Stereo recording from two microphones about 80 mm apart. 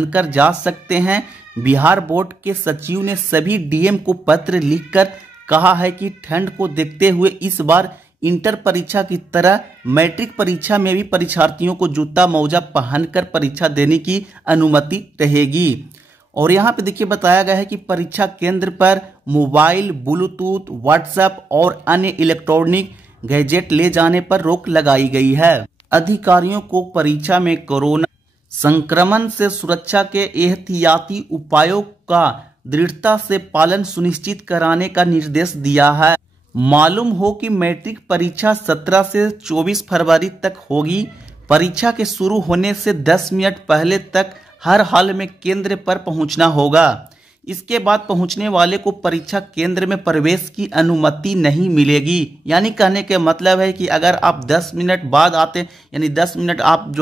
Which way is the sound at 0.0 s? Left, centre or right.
Centre.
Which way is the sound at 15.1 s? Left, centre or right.
Right.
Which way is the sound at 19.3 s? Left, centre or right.
Centre.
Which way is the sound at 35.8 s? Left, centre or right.
Right.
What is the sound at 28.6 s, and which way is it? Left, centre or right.
Speech, right.